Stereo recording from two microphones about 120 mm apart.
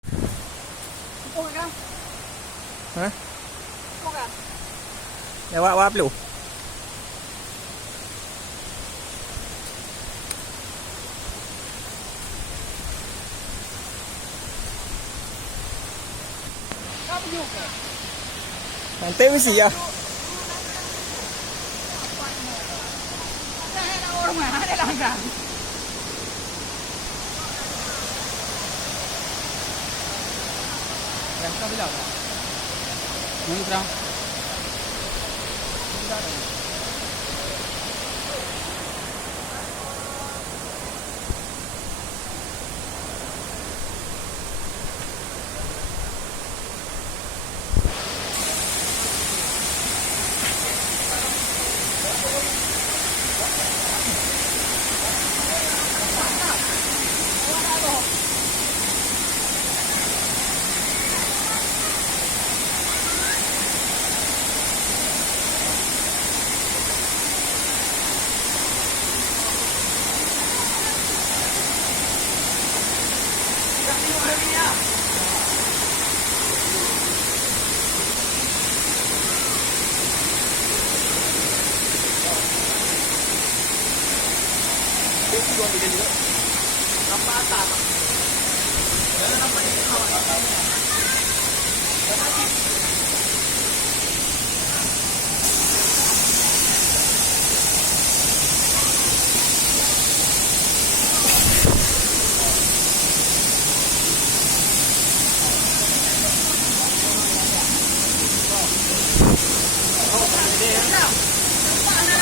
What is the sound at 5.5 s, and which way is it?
Speech, 25° right (ahead or behind).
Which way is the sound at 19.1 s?
30° right (ahead or behind).